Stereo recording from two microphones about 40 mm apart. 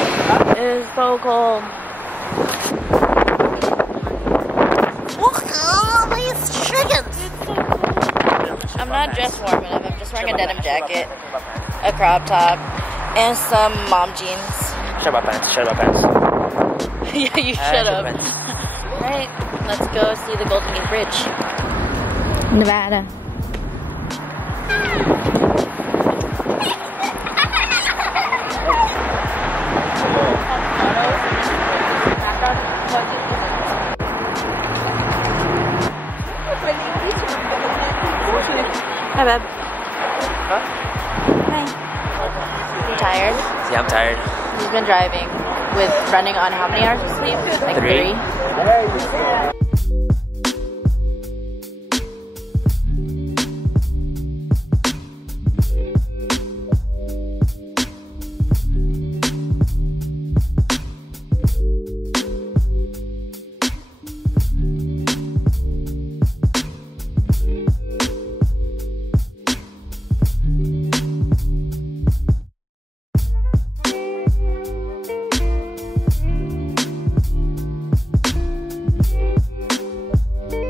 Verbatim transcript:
It is so cold. Look at all these chickens. I'm not dressed warm enough. I'm just wearing a denim jacket, a crop top, and some mom jeans. Shut up, pants. Shut up, pants. Yeah, you shut up. Alright, let's go see the Golden Gate Bridge. Nevada. Hi, babe. Huh? Hi. You tired? Yeah, I'm tired. He's been driving with running on how many hours of sleep? Like three. three.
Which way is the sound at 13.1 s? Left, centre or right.
Left.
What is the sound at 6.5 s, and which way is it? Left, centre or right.
Speech, centre.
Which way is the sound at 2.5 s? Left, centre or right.
Left.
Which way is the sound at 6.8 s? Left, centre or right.
Left.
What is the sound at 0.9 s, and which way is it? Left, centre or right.
Speech, left.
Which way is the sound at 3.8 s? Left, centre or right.
Left.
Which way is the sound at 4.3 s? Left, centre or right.
Left.